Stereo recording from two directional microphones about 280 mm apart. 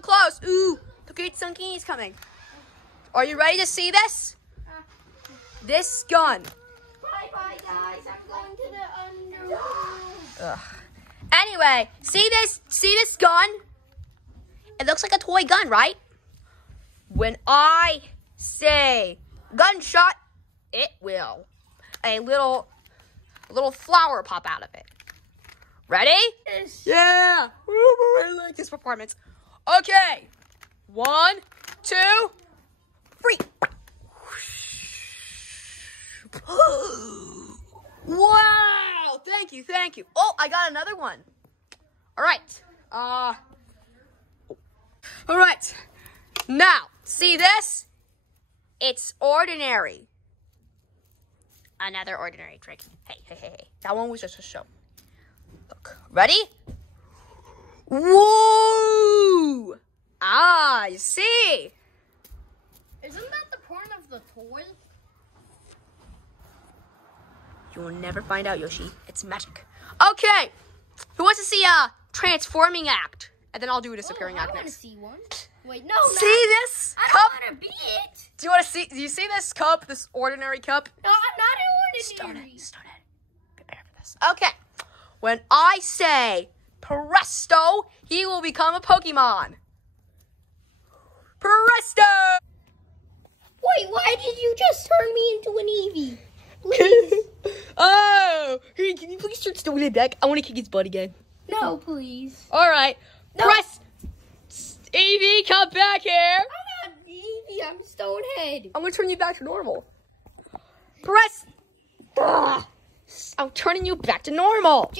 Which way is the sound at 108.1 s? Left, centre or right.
Centre.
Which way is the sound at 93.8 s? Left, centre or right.
Centre.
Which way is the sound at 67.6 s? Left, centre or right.
Centre.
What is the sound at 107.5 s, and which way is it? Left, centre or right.
A woman's voice, centre.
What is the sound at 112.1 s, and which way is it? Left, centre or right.
Wail, centre.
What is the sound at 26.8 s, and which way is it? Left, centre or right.
Speech, centre.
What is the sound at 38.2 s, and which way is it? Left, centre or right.
Speech, centre.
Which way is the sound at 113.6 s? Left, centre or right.
Centre.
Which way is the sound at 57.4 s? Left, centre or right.
Centre.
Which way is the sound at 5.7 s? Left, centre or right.
Centre.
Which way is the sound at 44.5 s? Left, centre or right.
Centre.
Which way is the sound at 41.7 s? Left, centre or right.
Centre.